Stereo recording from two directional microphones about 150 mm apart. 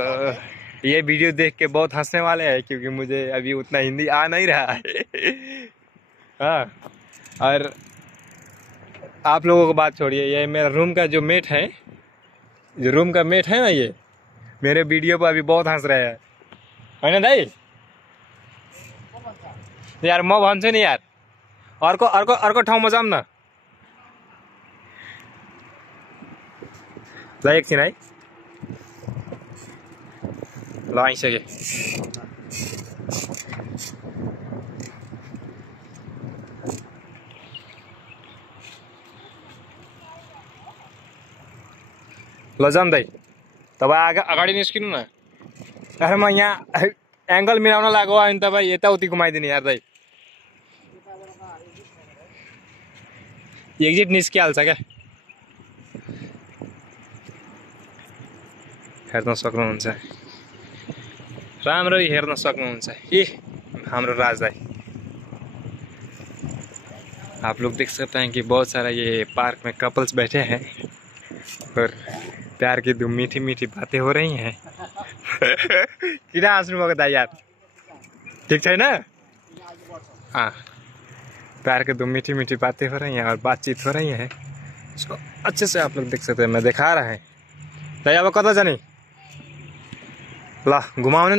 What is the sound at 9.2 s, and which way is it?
Speech, 25° right (ahead or behind).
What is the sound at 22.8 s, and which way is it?
Speech, 20° right (ahead or behind).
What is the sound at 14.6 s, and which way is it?
A man's voice, 15° right (ahead or behind).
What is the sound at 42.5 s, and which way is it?
A man's voice, 20° right (ahead or behind).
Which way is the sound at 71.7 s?
5° right (ahead or behind).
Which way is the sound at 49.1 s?
15° right (ahead or behind).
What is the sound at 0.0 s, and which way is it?
A man's voice, 15° right (ahead or behind).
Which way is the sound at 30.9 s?
25° right (ahead or behind).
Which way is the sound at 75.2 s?
10° right (ahead or behind).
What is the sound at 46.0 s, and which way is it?
A man's voice, 15° right (ahead or behind).